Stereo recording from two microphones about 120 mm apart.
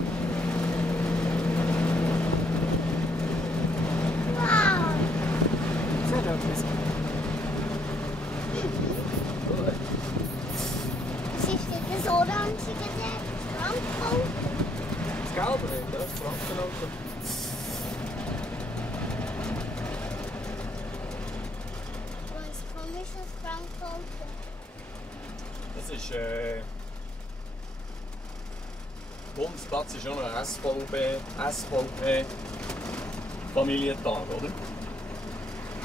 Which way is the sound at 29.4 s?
5° left (ahead or behind).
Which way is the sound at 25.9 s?
10° left (ahead or behind).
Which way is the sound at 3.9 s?
15° left (ahead or behind).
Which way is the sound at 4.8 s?
20° left (ahead or behind).